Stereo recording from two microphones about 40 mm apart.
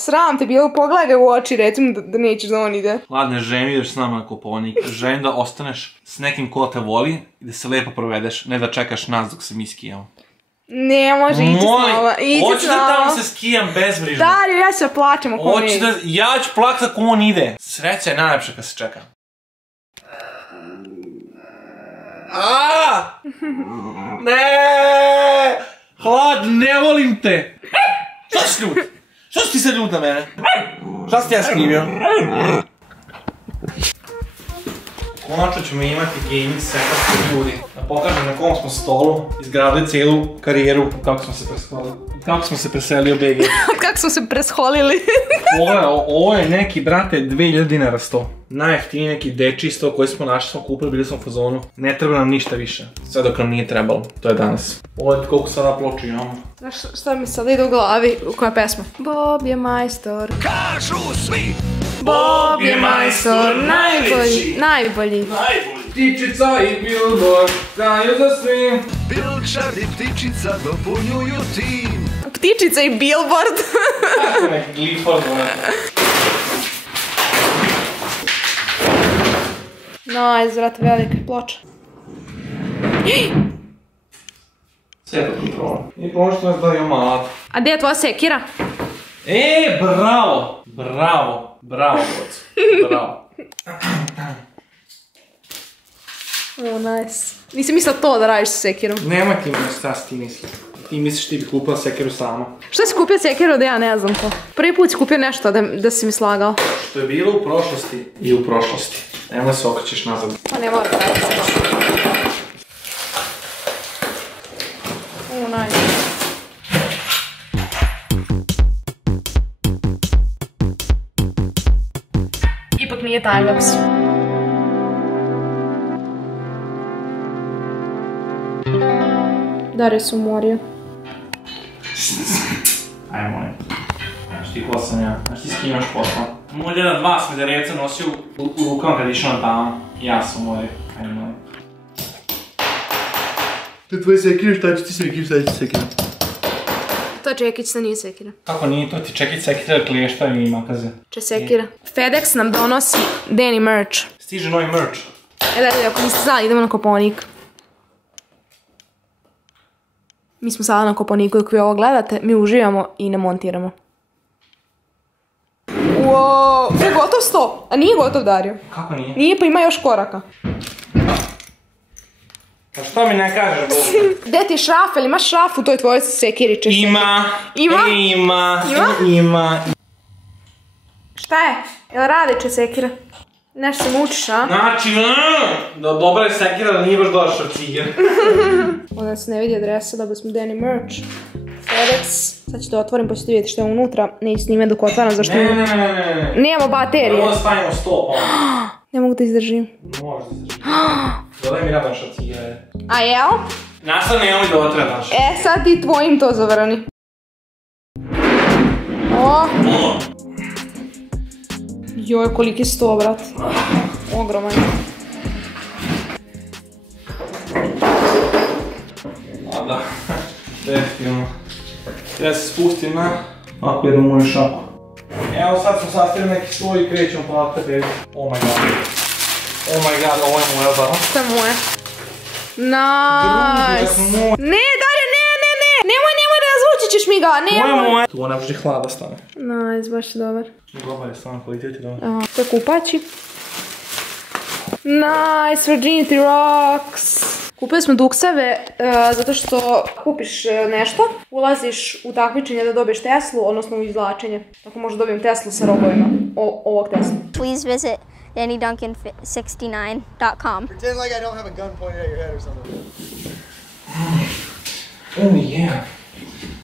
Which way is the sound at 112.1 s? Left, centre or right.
Centre.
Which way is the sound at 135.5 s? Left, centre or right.
Centre.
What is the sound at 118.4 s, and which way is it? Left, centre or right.
Music, centre.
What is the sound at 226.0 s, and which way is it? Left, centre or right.
Speech, centre.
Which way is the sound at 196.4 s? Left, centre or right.
Left.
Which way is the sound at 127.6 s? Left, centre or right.
Left.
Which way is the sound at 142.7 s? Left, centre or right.
Centre.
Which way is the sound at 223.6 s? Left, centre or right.
Centre.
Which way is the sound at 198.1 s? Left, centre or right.
Left.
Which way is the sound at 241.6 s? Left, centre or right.
Centre.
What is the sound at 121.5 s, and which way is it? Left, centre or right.
Music, centre.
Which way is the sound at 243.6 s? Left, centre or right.
Centre.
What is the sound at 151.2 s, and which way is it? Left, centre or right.
Speech, centre.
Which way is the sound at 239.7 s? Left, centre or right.
Left.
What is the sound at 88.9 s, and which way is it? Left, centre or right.
Speech, centre.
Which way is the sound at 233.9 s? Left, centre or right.
Centre.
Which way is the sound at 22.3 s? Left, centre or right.
Centre.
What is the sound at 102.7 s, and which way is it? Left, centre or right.
Speech, centre.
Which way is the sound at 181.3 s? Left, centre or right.
Centre.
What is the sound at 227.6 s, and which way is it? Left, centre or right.
Speech, centre.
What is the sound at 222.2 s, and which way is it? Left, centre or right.
Speech, centre.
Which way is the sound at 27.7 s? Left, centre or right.
Centre.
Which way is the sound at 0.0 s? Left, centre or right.
Centre.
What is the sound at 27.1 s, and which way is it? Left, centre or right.
Speech, centre.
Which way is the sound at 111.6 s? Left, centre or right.
Centre.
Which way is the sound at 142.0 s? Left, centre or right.
Centre.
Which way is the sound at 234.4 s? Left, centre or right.
Centre.